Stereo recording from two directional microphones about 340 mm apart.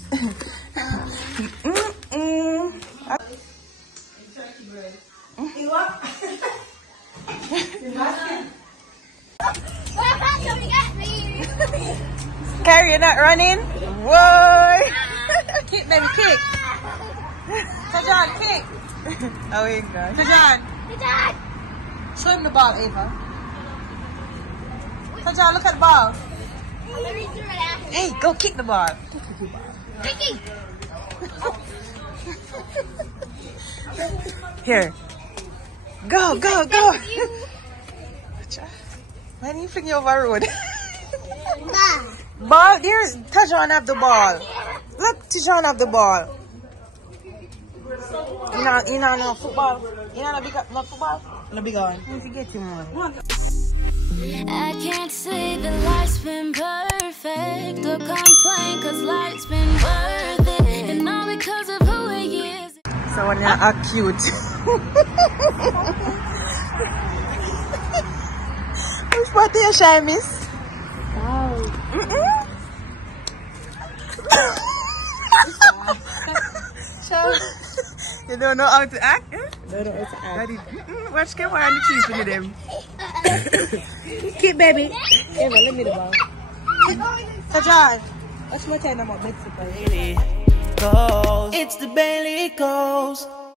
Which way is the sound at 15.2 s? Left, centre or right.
Centre.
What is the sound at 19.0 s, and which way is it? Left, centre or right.
Speech, centre.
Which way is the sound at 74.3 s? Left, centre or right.
Centre.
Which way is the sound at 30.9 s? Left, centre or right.
Centre.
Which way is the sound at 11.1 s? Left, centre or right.
Centre.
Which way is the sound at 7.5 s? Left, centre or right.
Centre.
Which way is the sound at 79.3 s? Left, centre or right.
Left.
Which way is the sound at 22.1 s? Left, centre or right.
Centre.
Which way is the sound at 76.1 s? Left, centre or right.
Centre.